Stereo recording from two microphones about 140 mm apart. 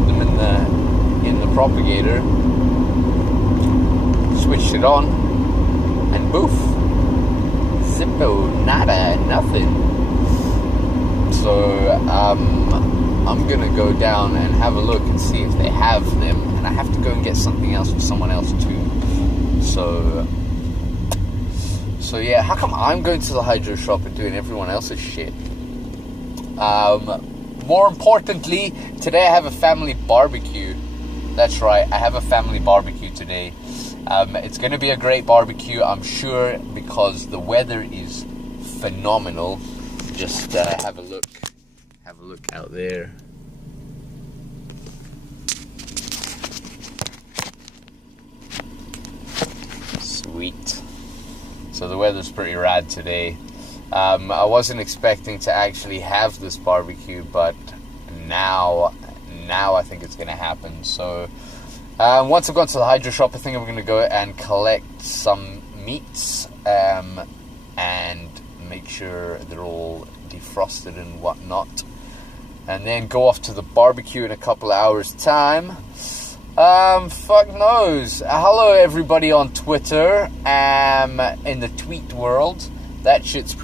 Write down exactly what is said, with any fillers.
them in the in the propagator, switched it on, and boof, zippo, nada, nothing. So um, I'm gonna go down and have a look and see if they have them, and I have to go and get something else for someone else too. So, so yeah, how come I'm going to the hydro shop and doing everyone else's shit? Um, more importantly, today I have a family barbecue. That's right, I have a family barbecue today. Um, it's gonna be a great barbecue, I'm sure, because the weather is phenomenal. Just uh, have a look, have a look out there. Sweet. So the weather's pretty rad today. Um, I wasn't expecting to actually have this barbecue, but now, now I think it's gonna happen. So um, once I've gone to the hydro shop, I think I'm gonna go and collect some meats um, and make sure they're all defrosted and whatnot, and then go off to the barbecue in a couple of hours time. Um, fuck knows. Hello everybody on Twitter, um, in the tweet world. That shit's pretty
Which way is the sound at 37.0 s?
25° left (ahead or behind).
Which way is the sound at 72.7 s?
20° left (ahead or behind).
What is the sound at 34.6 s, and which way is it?
Speech, 30° left (ahead or behind).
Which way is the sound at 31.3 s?
25° left (ahead or behind).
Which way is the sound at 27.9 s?
25° left (ahead or behind).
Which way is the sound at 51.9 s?
25° left (ahead or behind).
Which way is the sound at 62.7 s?
20° left (ahead or behind).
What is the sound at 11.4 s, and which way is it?
Speech, 20° left (ahead or behind).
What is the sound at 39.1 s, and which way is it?
Speech, 20° left (ahead or behind).